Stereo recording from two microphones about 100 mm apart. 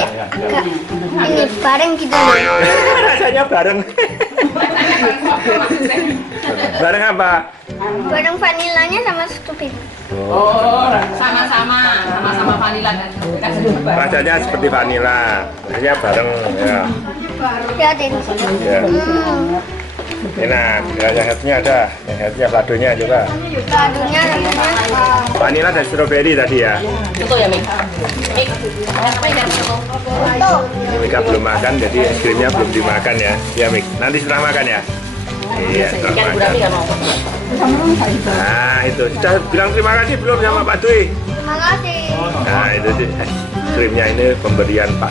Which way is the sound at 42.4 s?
25° left (ahead or behind).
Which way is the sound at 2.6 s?
15° left (ahead or behind).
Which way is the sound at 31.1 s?
20° left (ahead or behind).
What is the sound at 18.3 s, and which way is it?
Speech, 20° left (ahead or behind).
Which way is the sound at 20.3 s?
25° left (ahead or behind).